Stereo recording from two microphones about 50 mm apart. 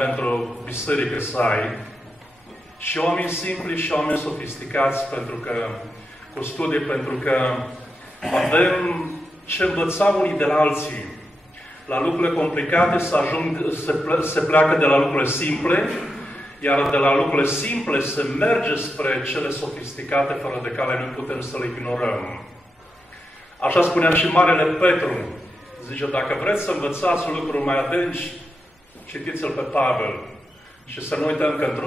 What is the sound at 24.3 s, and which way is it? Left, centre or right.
A man's voice, left.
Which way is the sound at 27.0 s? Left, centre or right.
Left.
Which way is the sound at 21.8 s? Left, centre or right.
Left.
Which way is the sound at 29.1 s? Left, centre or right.
Left.